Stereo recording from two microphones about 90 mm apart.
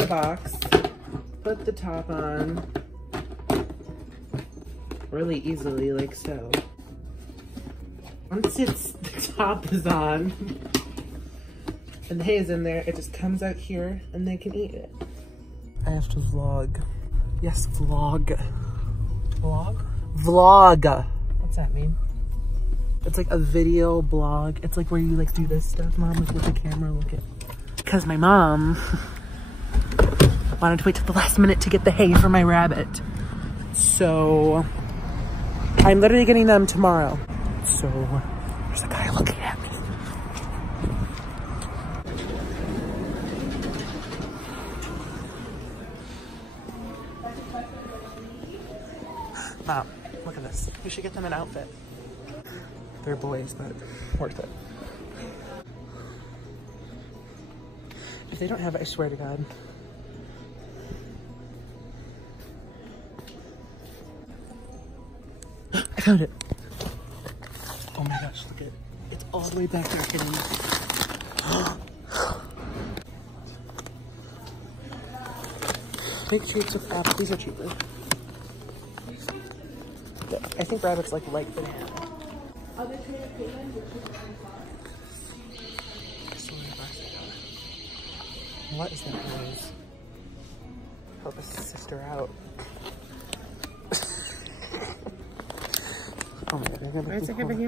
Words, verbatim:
box, put the top on really easily, like so. Once it's, the top is on and the hay is in there, it just comes out here and they can eat it. I have to vlog. Yes, vlog. Vlog? Vlog. What's that mean? It's like a video blog. It's like where you like do this stuff, Mom, like with the camera, look at. Because my mom wanted to wait till the last minute to get the hay for my rabbit. So I'm literally getting them tomorrow. So there's a guy looking at me. Mom, look at this. We should get them an outfit. They're boys, but worth it. If they don't have it, I swear to God. I found it. Oh my gosh, look at it. It's all the way back there hidden. Big treats with apples. These are cheaper. I think rabbits like like banana. What is that noise? Help us sift her out. Oh my God, I gotta Why is it giving you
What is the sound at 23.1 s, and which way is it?
A man's voice, 30° right (ahead or behind).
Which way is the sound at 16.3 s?
35° right (ahead or behind).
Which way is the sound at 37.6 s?
20° right (ahead or behind).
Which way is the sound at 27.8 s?
25° right (ahead or behind).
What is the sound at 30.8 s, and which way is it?
Speech, centre (ahead or behind).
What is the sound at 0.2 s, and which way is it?
Speech, centre (ahead or behind).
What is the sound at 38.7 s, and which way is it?
Vehicle, 35° right (ahead or behind).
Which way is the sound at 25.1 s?
Centre (ahead or behind).